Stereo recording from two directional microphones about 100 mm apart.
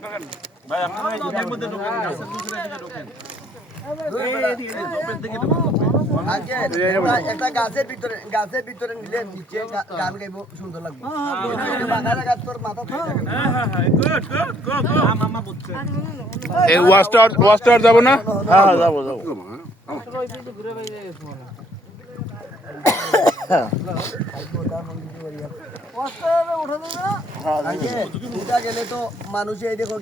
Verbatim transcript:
ভাই আপনারা এর মধ্যে ঢোকেন গাছের ভিতরে দিকে ঢোকেন একটা গাছের ভিতরে গাছের ভিতরে নিলে নিচে গান গাইব সুন্দর লাগবে এই ওয়াস্টার ওয়াস্টার যাব না হ্যাঁ হ্যাঁ যাব যাব ওঠা যাবে না হ্যাঁ গেলে তো মানুষ এই দেখো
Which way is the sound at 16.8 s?
20° left (ahead or behind).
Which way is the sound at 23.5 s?
25° left (ahead or behind).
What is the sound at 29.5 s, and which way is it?
Speech, 20° left (ahead or behind).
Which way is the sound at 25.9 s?
10° left (ahead or behind).